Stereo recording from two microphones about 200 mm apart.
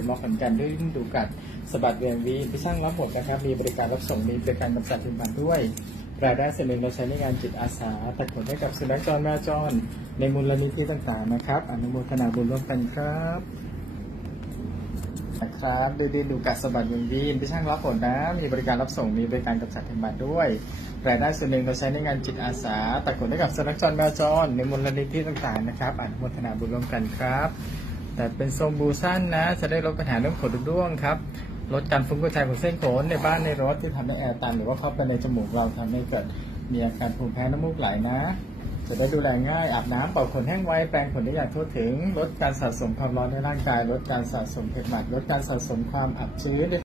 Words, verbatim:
เหมาะสมกันด้วยดูกันสบัด บี เอ็ม วี ที่ช่างรับหมดนะครับมีบริการรับส่งมีบริการกำจัดพิษพันธุ์ด้วยรายได้ส่วนหนึ่งเราใช้ในงานจิตอาสาตัดขนให้กับสุนัขจรแม่จรในมูลนิธิต่างๆนะครับอนุโมทนาบุญร่วมกันครับนะครับดูดีดูกัดสบัด บี เอ็ม วี ที่ช่างรับผลนะมีบริการรับส่งมีบริการกำจัดพิษพันธุ์ด้วยรายได้ส่วนหนึ่งเราใช้ในงานจิตอาสาตัดขนให้กับสุนัขจรแม่จรในมูลนิธิต่างๆนะครับอนุโมทนาบุญร่วมกันครับแต่เป็นทรงบูสั้นนะจะได้ลดปัญหาเรื่องขนร่วงครับลดการฟุ้งกระจายของเส้นขนในบ้านในรถที่ทำให้แอร์ตันหรือว่าเข้าไปในจมูกเราทำให้เกิดมีอาการภูมิแพ้น้ำมูกไหลนะจะได้ดูแลง่ายอาบน้ำเป่าขนแห้งไว้แปรงขนได้อย่างทั่วถึงลดการสะสมความร้อนในร่างกายลดการสะสมเห็บหมัดลดการสะสมความอับชื้น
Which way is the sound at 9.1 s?
35° left (ahead or behind).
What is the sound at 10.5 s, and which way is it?
Speech, 20° left (ahead or behind).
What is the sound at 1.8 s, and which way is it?
Speech, 30° left (ahead or behind).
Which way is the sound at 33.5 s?
20° left (ahead or behind).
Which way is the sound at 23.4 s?
15° left (ahead or behind).